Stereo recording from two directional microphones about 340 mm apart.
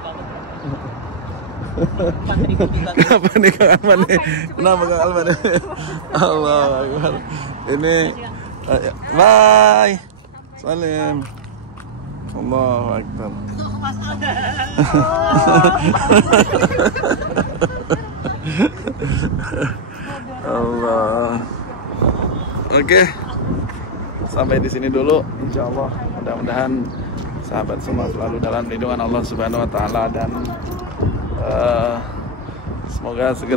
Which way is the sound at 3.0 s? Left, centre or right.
Right.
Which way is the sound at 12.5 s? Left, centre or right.
Right.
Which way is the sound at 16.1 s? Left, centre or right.
Right.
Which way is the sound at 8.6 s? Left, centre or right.
Right.